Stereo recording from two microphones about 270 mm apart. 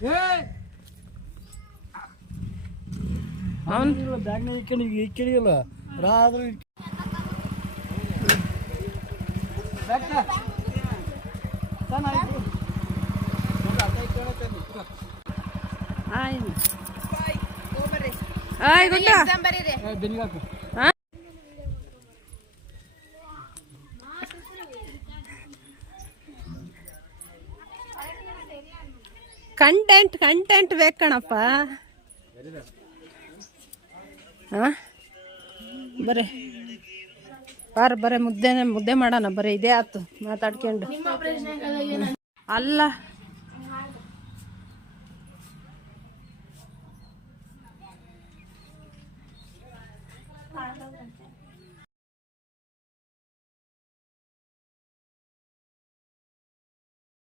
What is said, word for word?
అవును బ్యాగ్ ఇక్కడ ఇక్కడ రాదు ಕಂಟೆಂಟ್ ಕಂಟೆಂಟ್ ಬೇಕಣಪ್ಪ ಬರೇ ಬಾರ ಬರೇ ಮುದ್ದೆನೆ ಮುದ್ದೆ ಮಾಡೋಣ ಬರೀ ಇದೇ ಆಯ್ತು ಮಾತಾಡ್ಕೊಂಡು ಅಲ್ಲ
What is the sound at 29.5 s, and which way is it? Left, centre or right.
A woman's voice, centre.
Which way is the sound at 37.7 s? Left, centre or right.
Centre.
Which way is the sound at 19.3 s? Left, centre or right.
Left.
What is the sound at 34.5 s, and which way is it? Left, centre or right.
Speech, centre.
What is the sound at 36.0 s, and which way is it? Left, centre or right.
A man's voice, right.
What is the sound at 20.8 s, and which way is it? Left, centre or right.
Speech, centre.